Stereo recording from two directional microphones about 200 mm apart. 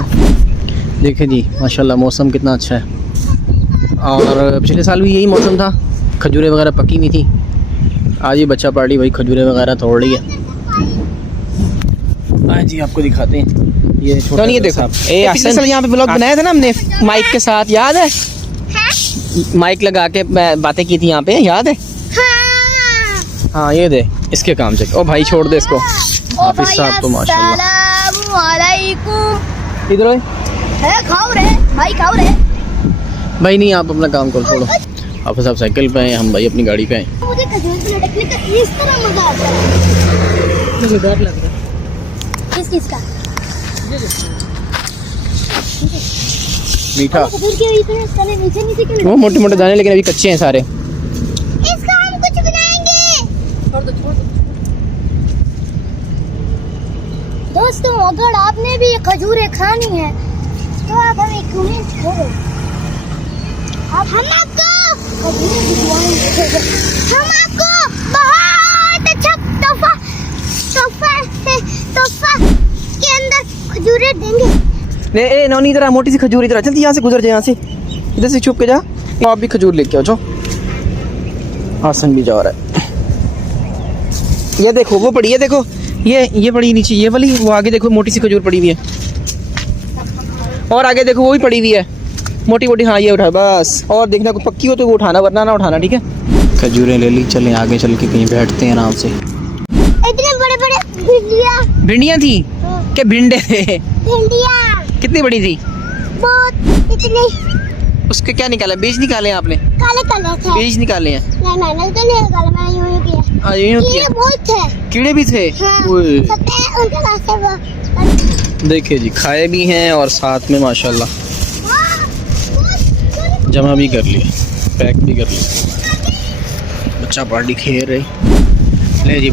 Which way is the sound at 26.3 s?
10° right (ahead or behind).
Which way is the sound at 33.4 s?
Centre (ahead or behind).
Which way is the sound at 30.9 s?
10° right (ahead or behind).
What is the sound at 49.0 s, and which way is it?
Speech, centre (ahead or behind).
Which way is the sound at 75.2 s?
10° left (ahead or behind).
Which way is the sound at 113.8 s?
30° right (ahead or behind).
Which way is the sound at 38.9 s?
30° left (ahead or behind).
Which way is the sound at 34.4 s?
30° left (ahead or behind).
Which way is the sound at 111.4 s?
25° right (ahead or behind).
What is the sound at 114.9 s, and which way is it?
Speech, 10° left (ahead or behind).